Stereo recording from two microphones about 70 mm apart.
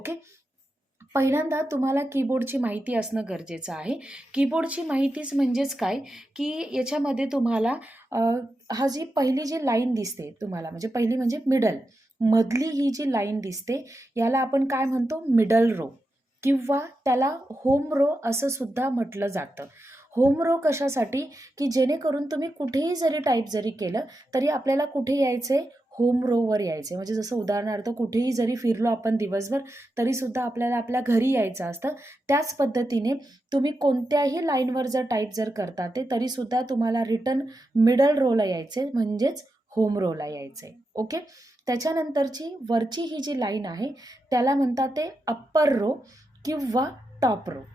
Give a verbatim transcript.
Okay, पहिल्यांदा तुम्हाला कीबोर्डची माहिती असणं गरजेचं आहे. कीबोर्डची माहितीच म्हणजेच काय की याच्यामध्ये तुम्हाला हा जी पहिली जी लाईन दिसते तुम्हाला, म्हणजे पहिली म्हणजे मिडल, मधली ही जी लाईन दिसते याला आपण काय म्हणतो, मिडल रो किंवा त्याला होम रो असं सुद्धा म्हटलं जातं. होम रो कशासाठी की जेणेकरून तुम्ही कुठेही जरी टाईप जरी केलं तरी आपल्याला कुठे यायचं आहे, होम रोवर यायचे. म्हणजे जसं उदाहरणार्थ कुठेही जरी फिरलो आपण दिवसभर तरीसुद्धा आपल्याला आपल्या घरी यायचं असतं. त्याच पद्धतीने तुम्ही कोणत्याही लाईनवर जर टाईप जर करता ते तरीसुद्धा तुम्हाला रिटर्न मिडल रोला यायचे, म्हणजेच होम रोला यायचे. ओके, त्याच्यानंतरची वरची ही जी लाईन आहे त्याला म्हणतात ते अप्पर रो किंवा टॉप रो.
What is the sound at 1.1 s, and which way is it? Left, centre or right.
Speech, right.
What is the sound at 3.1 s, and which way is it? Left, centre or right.
Speech, centre.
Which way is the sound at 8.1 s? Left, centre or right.
Right.